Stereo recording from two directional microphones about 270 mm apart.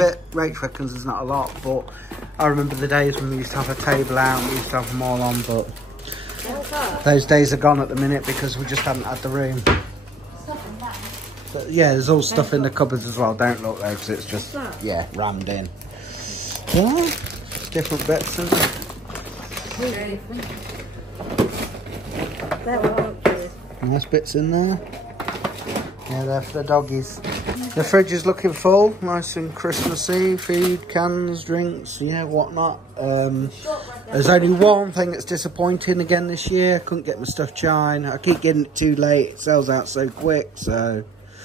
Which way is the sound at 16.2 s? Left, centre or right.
Right.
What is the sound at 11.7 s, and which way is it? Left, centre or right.
Speech, right.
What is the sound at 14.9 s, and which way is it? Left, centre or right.
Speech, centre.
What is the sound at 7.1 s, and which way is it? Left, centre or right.
Speech, centre.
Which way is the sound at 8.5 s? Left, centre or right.
Centre.